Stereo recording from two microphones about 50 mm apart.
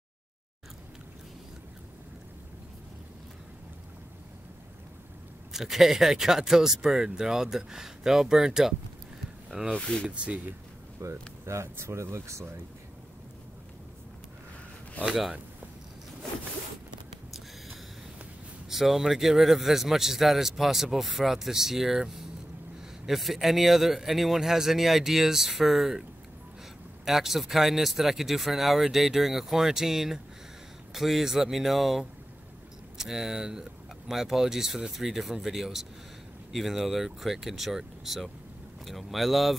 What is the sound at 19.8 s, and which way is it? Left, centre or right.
Speech, centre.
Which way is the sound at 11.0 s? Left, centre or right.
Right.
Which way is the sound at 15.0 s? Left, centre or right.
Centre.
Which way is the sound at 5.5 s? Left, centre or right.
Centre.